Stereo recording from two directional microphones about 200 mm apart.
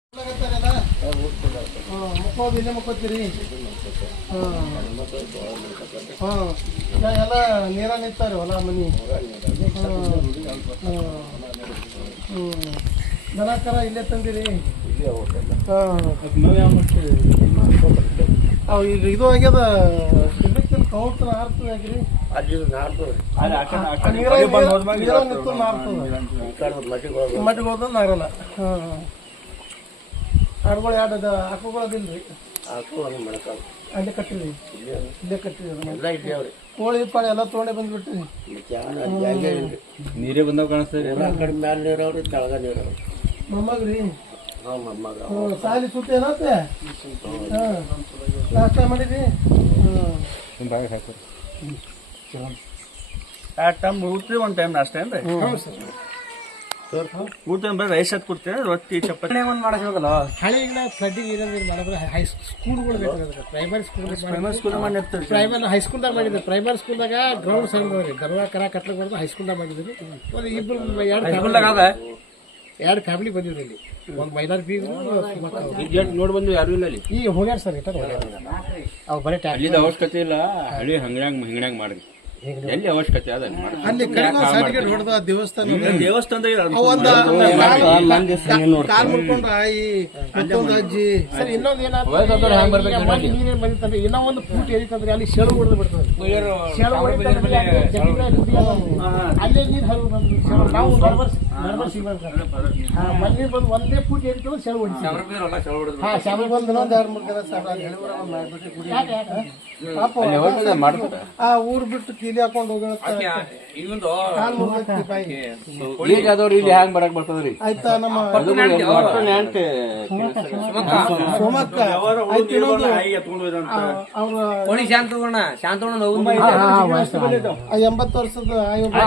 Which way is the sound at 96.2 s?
30° right (ahead or behind).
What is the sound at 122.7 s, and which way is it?
A man's voice, 30° left (ahead or behind).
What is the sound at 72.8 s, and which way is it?
Speech, 60° left (ahead or behind).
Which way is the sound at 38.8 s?
40° right (ahead or behind).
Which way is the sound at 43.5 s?
50° right (ahead or behind).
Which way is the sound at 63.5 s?
60° left (ahead or behind).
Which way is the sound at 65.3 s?
60° left (ahead or behind).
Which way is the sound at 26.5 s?
10° left (ahead or behind).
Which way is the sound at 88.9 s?
55° right (ahead or behind).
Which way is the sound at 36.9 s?
5° right (ahead or behind).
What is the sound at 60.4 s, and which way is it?
Speech, 55° left (ahead or behind).